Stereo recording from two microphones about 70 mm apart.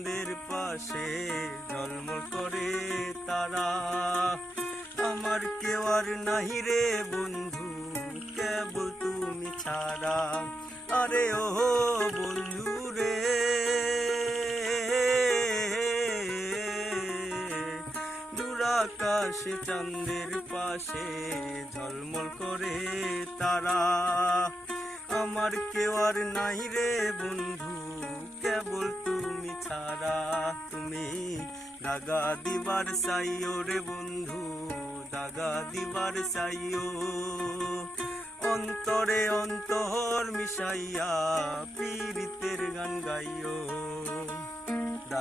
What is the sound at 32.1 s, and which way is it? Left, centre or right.
Music, left.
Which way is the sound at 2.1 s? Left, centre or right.
Centre.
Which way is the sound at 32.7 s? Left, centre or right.
Centre.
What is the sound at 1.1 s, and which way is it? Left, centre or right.
Music, centre.